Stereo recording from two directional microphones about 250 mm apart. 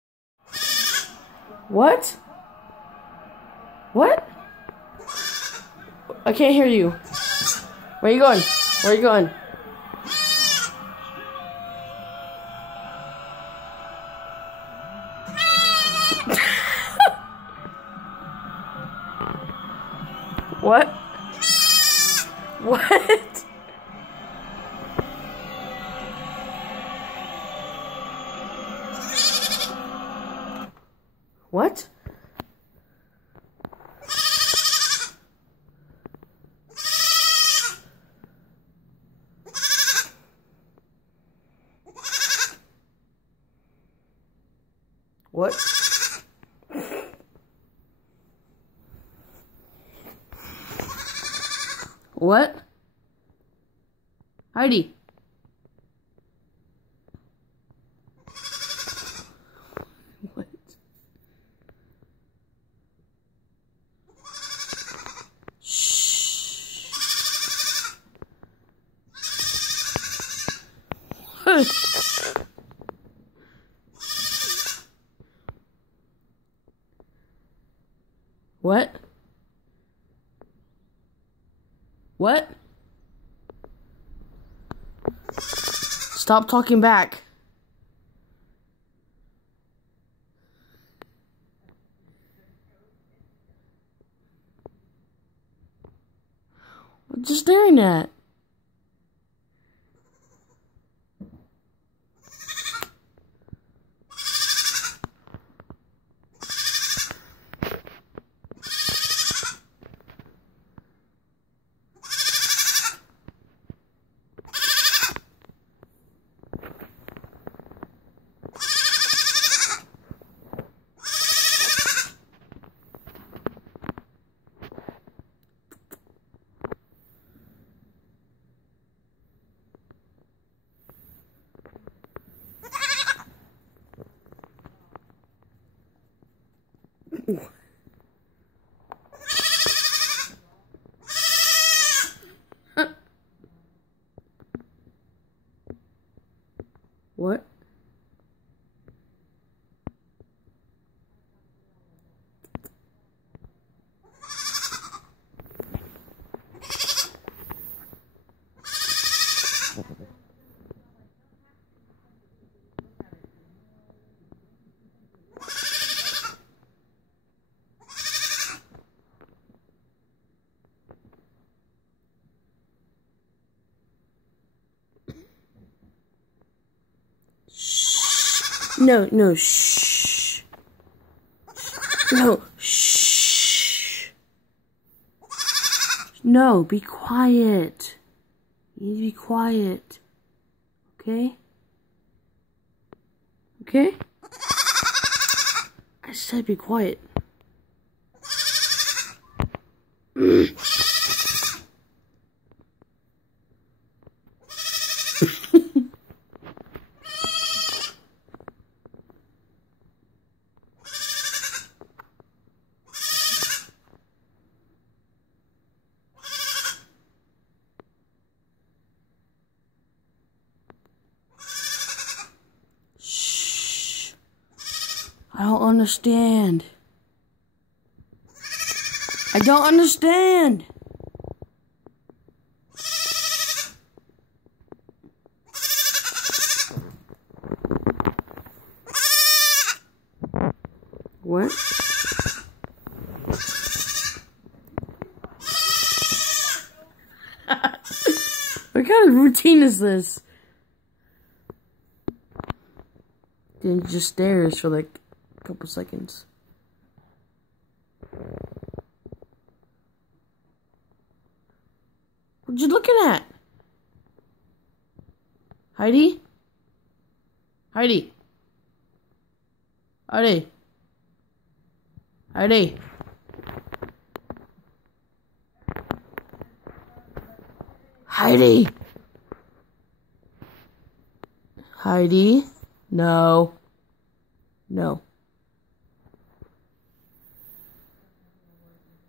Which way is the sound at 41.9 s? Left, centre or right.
Centre.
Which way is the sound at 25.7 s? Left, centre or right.
Centre.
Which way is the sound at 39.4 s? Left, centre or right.
Centre.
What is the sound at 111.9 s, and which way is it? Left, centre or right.
Goat, centre.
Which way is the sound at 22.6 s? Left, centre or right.
Centre.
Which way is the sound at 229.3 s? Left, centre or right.
Left.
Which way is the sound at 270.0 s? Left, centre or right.
Centre.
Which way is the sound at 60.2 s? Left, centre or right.
Centre.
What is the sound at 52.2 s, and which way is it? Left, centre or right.
Speech, centre.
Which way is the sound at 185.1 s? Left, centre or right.
Centre.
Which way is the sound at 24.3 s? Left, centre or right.
Left.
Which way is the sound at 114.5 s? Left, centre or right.
Centre.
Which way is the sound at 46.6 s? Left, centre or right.
Centre.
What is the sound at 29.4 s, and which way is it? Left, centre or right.
Goat, left.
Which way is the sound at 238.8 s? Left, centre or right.
Centre.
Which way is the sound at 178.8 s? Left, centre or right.
Centre.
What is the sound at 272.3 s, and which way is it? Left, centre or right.
Speech, centre.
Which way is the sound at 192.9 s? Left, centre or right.
Centre.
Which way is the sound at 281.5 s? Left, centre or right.
Centre.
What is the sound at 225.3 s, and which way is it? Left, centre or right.
Speech, left.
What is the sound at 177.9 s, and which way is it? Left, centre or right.
Goat, centre.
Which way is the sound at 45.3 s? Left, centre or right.
Centre.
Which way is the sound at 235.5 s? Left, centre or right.
Centre.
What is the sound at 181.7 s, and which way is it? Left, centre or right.
Goat, centre.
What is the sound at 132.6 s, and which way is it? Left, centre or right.
Goat, centre.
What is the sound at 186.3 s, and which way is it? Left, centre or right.
Speech, centre.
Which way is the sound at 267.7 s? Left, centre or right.
Centre.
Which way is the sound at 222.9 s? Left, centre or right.
Centre.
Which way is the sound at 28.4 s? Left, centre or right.
Centre.